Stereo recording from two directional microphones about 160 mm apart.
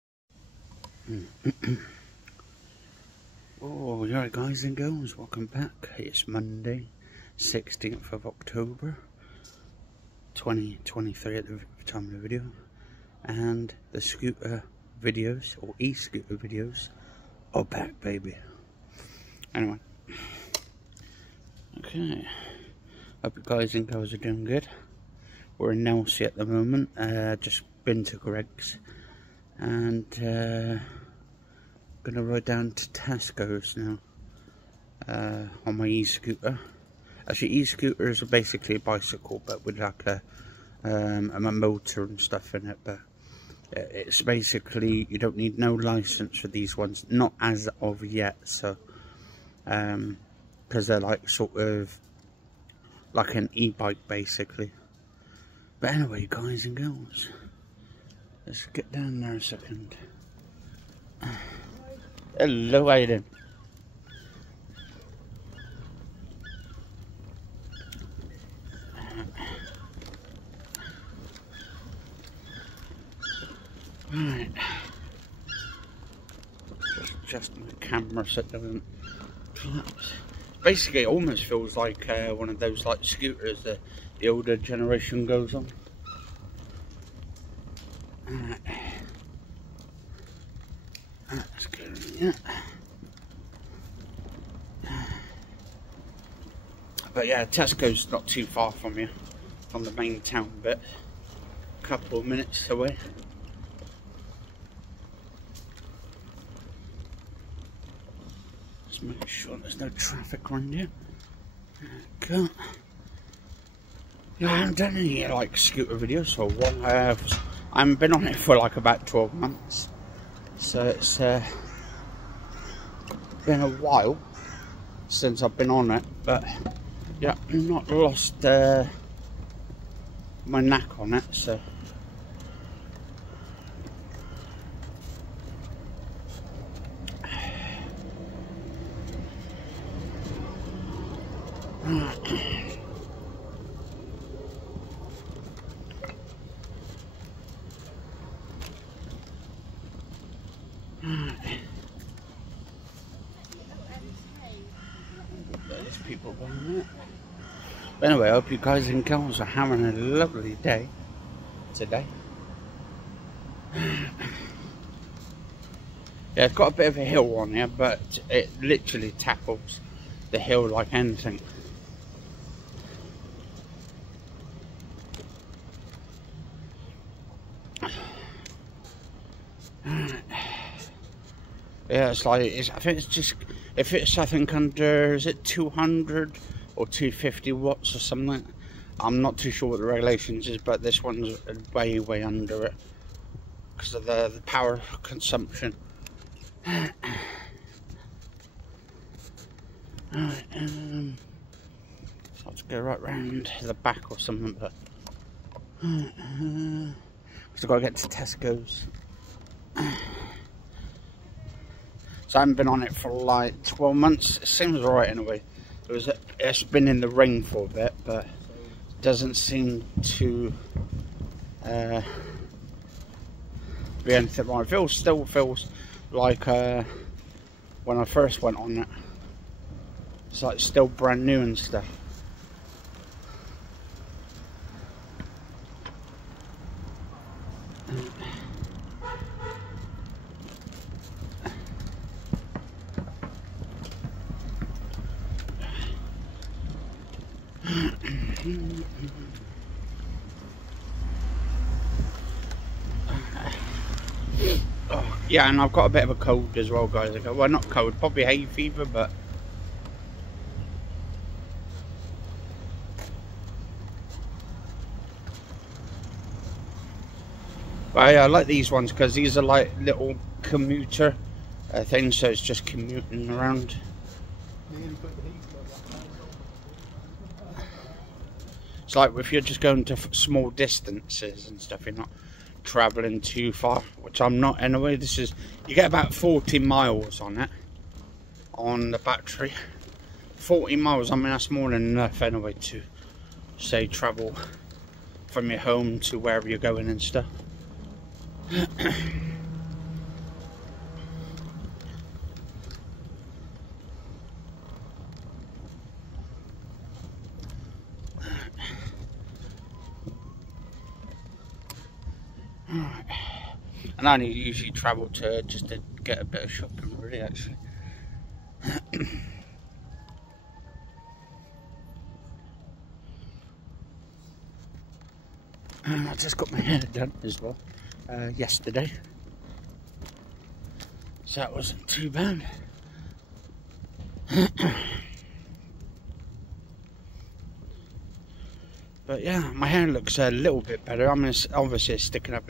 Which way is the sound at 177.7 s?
5° left (ahead or behind).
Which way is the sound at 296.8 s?
5° left (ahead or behind).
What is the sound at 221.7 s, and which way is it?
Speech, 5° left (ahead or behind).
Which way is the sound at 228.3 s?
10° left (ahead or behind).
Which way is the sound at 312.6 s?
5° left (ahead or behind).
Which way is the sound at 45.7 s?
15° left (ahead or behind).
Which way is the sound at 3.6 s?
15° left (ahead or behind).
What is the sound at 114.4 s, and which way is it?
Speech, 10° left (ahead or behind).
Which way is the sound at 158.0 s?
10° left (ahead or behind).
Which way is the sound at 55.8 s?
15° left (ahead or behind).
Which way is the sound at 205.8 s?
15° left (ahead or behind).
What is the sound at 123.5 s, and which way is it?
Speech, 20° left (ahead or behind).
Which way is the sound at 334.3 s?
5° left (ahead or behind).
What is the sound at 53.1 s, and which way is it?
Speech, 15° left (ahead or behind).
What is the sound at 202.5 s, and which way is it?
Speech, 15° left (ahead or behind).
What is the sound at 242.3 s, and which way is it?
Patter, 40° right (ahead or behind).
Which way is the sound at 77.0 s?
15° left (ahead or behind).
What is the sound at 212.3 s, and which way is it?
Speech, 10° left (ahead or behind).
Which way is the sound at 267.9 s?
5° left (ahead or behind).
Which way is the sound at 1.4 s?
15° left (ahead or behind).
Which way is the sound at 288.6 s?
5° left (ahead or behind).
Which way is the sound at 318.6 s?
15° left (ahead or behind).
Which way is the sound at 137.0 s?
10° left (ahead or behind).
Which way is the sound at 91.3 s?
10° left (ahead or behind).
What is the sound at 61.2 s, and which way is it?
Speech, 15° left (ahead or behind).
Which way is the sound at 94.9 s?
20° left (ahead or behind).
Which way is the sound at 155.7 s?
10° left (ahead or behind).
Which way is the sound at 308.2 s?
5° left (ahead or behind).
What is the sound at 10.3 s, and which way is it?
Speech, 10° left (ahead or behind).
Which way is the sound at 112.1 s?
15° left (ahead or behind).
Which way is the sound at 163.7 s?
10° left (ahead or behind).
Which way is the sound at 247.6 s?
5° left (ahead or behind).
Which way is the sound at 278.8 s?
5° left (ahead or behind).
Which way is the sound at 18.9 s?
15° left (ahead or behind).